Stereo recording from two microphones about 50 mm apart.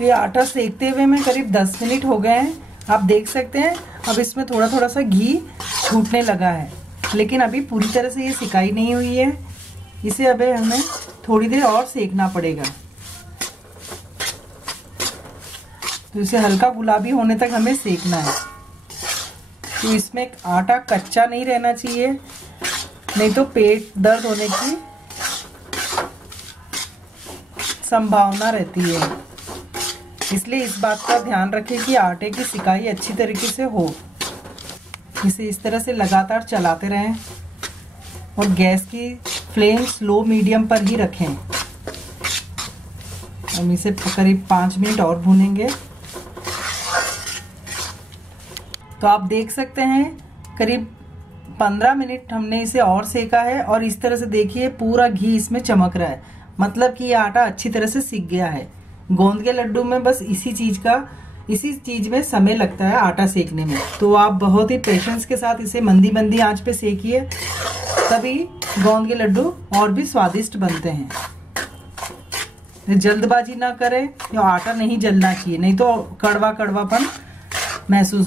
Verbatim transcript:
ये आटा सेकते हुए में करीब दस मिनट हो गए हैं, आप देख सकते हैं। अब इसमें थोड़ा थोड़ा सा घी छूटने लगा है, लेकिन अभी पूरी तरह से ये सिकाई नहीं हुई है। इसे अब हमें थोड़ी देर और सेकना पड़ेगा। तो इसे हल्का गुलाबी होने तक हमें सेकना है। तो इसमें आटा कच्चा नहीं रहना चाहिए, नहीं तो पेट दर्द होने की संभावना रहती है। इसलिए इस बात का ध्यान रखें कि आटे की सिकाई अच्छी तरीके से हो। इसे इस तरह से लगातार चलाते रहें और गैस की फ्लेम स्लो मीडियम पर ही रखें। हम इसे करीब पाँच मिनट और भूनेंगे। तो आप देख सकते हैं करीब पंद्रह मिनट हमने इसे और सेका है और इस तरह से देखिए पूरा घी इसमें चमक रहा है, मतलब कि ये आटा अच्छी तरह से सिक गया है। गोंद के लड्डू में बस इसी चीज का इसी चीज में समय लगता है आटा सेकने में। तो आप बहुत ही पेशेंस के साथ इसे मंदी मंदी आंच पे सेकिए, तभी गोंद के लड्डू और भी स्वादिष्ट बनते हैं। जल्दबाजी ना करें, या आटा नहीं जलना चाहिए, नहीं तो कड़वा कड़वापन महसूस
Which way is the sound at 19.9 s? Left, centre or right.
Right.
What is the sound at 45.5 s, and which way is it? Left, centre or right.
Speech, right.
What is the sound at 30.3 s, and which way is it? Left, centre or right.
A woman's voice, right.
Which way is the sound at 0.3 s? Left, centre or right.
Right.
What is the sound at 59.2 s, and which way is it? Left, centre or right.
Speech, right.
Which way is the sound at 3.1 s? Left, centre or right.
Right.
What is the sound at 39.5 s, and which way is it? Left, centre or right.
Speech, right.